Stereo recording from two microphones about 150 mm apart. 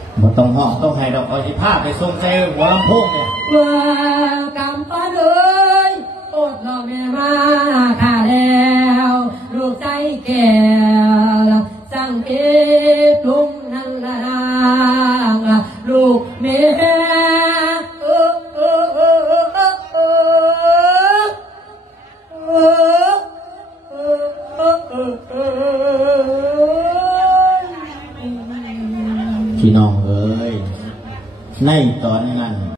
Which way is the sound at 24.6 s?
15° right (ahead or behind).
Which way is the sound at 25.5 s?
15° right (ahead or behind).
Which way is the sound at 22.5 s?
15° right (ahead or behind).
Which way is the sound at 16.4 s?
15° right (ahead or behind).